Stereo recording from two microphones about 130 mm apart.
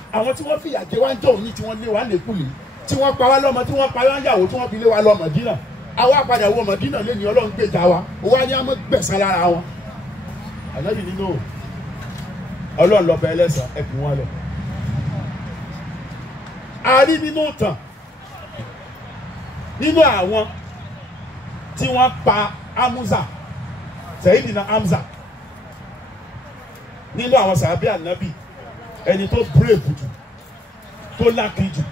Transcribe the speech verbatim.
àwọn tí wọ́n fìyà jẹ wá ń jọ òní tí wọ́n lé wa lẹ́kùlé tí wọ́n pa wá lọ́mọ tí wọ́n pa wá ń yàwó tí wọ́n fi lé wa lọ Mọ̀dínà àwa padà wọ Mọ̀dínà lẹ́ni Ọlọ́run gbèjà wa wá ní àmọ́ gbẹ̀san lára wọn. Ànábì nínú Ọlọ́run lọ́ba ẹlẹ́san ẹ̀kún wọn lẹ̀. A rí nínú ìtàn nínú àwọn tí wọ́n pa Hamza Sayyidina Hamza nínú àwọn sàbí Ànábì ẹni tó brave jù tó lákì jù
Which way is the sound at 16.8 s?
20° left (ahead or behind).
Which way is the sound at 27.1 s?
20° left (ahead or behind).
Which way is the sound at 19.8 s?
20° left (ahead or behind).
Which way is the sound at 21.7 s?
20° left (ahead or behind).